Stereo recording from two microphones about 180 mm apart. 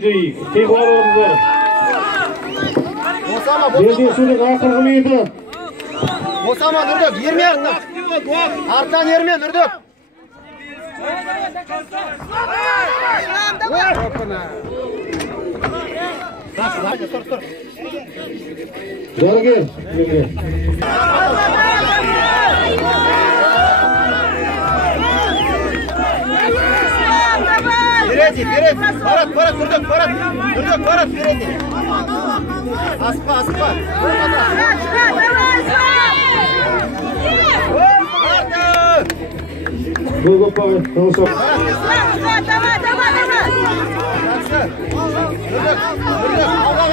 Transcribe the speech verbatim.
Tebrik Beldesuning oxirgi meti. O'sama Nurdek, yermayapti. Arqdan yermay Nurdek. Tur, tur. Dorga. Впереди, впереди. Парад, парад, Нurdek, парад. Nurdek, парад, впереди. Аспа, аспа. Долго парад, хорошо. Давай, давай, давай, давай.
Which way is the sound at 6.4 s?
55° left (ahead or behind).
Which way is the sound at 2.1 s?
15° left (ahead or behind).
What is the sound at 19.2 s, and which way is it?
A man's voice, 60° left (ahead or behind).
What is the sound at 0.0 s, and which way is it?
A man's voice, 45° left (ahead or behind).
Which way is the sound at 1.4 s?
25° left (ahead or behind).